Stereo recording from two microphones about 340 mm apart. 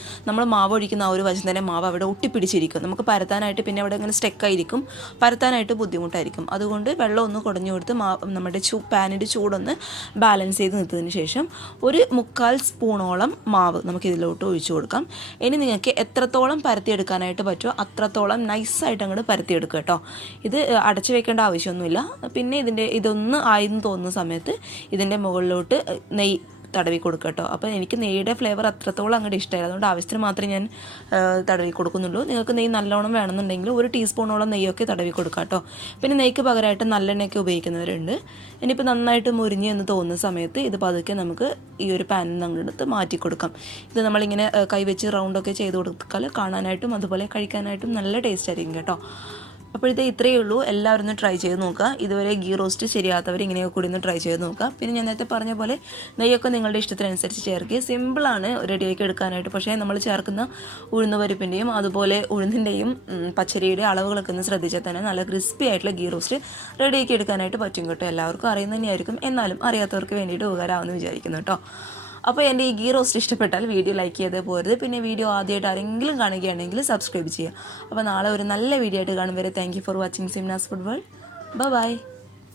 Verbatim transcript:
നമ്മൾ മാവ് ഒഴിക്കുന്ന ആ ഒരു വശം തന്നെ മാവ് അവിടെ ഒട്ടിപ്പിടിച്ചിരിക്കും. നമുക്ക് പരത്താനായിട്ട് പിന്നെ അവിടെ ഇങ്ങനെ സ്റ്റെക്കായിരിക്കും, പരത്താനായിട്ട് ബുദ്ധിമുട്ടായിരിക്കും. അതുകൊണ്ട് വെള്ളം ഒന്ന് കുടഞ്ഞു കൊടുത്ത് മാ നമ്മുടെ ചൂ പാനിൻ്റെ ചൂടൊന്ന് ബാലൻസ് ചെയ്ത് നിർത്തതിന് ശേഷം ഒരു മുക്കാൽ സ്പൂണോളം മാവ് നമുക്കിതിലോട്ട് ഒഴിച്ചു കൊടുക്കാം. ഇനി നിങ്ങൾക്ക് എത്രത്തോളം പരത്തിയെടുക്കാനായിട്ട് പറ്റുമോ അത്രത്തോളം നൈസായിട്ട് അങ്ങോട്ട് പരത്തിയെടുക്കുക കേട്ടോ. ഇത് അടച്ചു വെക്കേണ്ട ആവശ്യമൊന്നുമില്ല. പിന്നെ ഇതിൻ്റെ ഇതൊന്ന് ആയെന്ന് തോന്നുന്ന സമയത്ത് ഇതിൻ്റെ മുകളിലോട്ട് നെയ്യ് തടവി കൊടുക്കുക കേട്ടോ. അപ്പോൾ എനിക്ക് നെയ്യുടെ ഫ്ലേവർ അത്രത്തോളം അങ്ങോട്ട് ഇഷ്ടമായില്ല, അതുകൊണ്ട് ആവശ്യത്തിന് മാത്രമേ ഞാൻ തടവി കൊടുക്കുന്നുള്ളൂ. നിങ്ങൾക്ക് നെയ്യ് നല്ലോണം വേണമെന്നുണ്ടെങ്കിൽ ഒരു ടീസ്പൂണോളം നെയ്യൊക്കെ തടവി കൊടുക്കുക കേട്ടോ. പിന്നെ നെയ്ക്ക് പകരമായിട്ട് നല്ലെണ്ണയൊക്കെ ഉപയോഗിക്കുന്നവരുണ്ട്. ഇനിയിപ്പോൾ നന്നായിട്ട് മുരിഞ്ഞ് എന്ന് തോന്നുന്ന സമയത്ത് ഇത് പതുക്കെ നമുക്ക് ഈ ഒരു പാനിൽ നിന്ന് അങ്ങോട്ട് മാറ്റി കൊടുക്കാം. ഇത് നമ്മളിങ്ങനെ കൈവച്ച് റൗണ്ടൊക്കെ ചെയ്ത് കൊടുത്താൽ കാണാനായിട്ടും അതുപോലെ കഴിക്കാനായിട്ടും നല്ല ടേസ്റ്റ് ആയിരിക്കും കേട്ടോ. അപ്പോഴത്തെ ഇത്രയേ ഉള്ളൂ. എല്ലാവരും ഒന്ന് ട്രൈ ചെയ്ത് നോക്കുക. ഇതുവരെ ഗീ റോസ്റ്റ് ശരിയാത്തവർ ഇങ്ങനെയൊക്കെ കൂടി ഒന്ന് ട്രൈ ചെയ്ത് നോക്കുക. പിന്നെ ഞാൻ നേരത്തെ പറഞ്ഞ പോലെ നെയ്യൊക്കെ നിങ്ങളുടെ ഇഷ്ടത്തിനനുസരിച്ച് ചേർക്കുക. സിമ്പിളാണ് റെഡിയാക്കി എടുക്കാനായിട്ട്. പക്ഷേ നമ്മൾ ചേർക്കുന്ന ഉഴുന്നുപരിപ്പിൻ്റെയും അതുപോലെ ഉഴുന്നിൻ്റെയും പച്ചരിയുടെ അളവുകളൊക്കെ ഒന്ന് ശ്രദ്ധിച്ചാൽ തന്നെ നല്ല ക്രിസ്പി ആയിട്ടുള്ള ഗീ റോസ്റ്റ് റെഡിയാക്കി എടുക്കാനായിട്ട് പറ്റും കേട്ടോ. എല്ലാവർക്കും അറിയുന്നത് തന്നെയായിരിക്കും, എന്നാലും അറിയാത്തവർക്ക് വേണ്ടിയിട്ട് ഉപകാരമാണെന്ന് വിചാരിക്കുന്നു കേട്ടോ. അപ്പോൾ എൻ്റെ ഈ ഗീ റോസ്റ്റ് ഇഷ്ടപ്പെട്ടാൽ വീഡിയോ ലൈക്ക് ചെയ്തേ പോരുത്. പിന്നെ വീഡിയോ ആദ്യമായിട്ട് ആരെങ്കിലും കാണുകയാണെങ്കിൽ സബ്സ്ക്രൈബ് ചെയ്യുക. അപ്പോൾ നാളെ ഒരു നല്ല വീഡിയോ ആയിട്ട് കാണും വരെ thank you for watching സിംനാസ് food world. Bye bye.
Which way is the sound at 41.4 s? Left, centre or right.
Centre.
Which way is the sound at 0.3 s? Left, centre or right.
Centre.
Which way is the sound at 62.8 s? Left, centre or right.
Right.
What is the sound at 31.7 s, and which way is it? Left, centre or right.
Speech, centre.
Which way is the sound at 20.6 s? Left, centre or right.
Centre.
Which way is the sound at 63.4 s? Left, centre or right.
Centre.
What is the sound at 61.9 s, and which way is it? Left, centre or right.
A woman's voice, centre.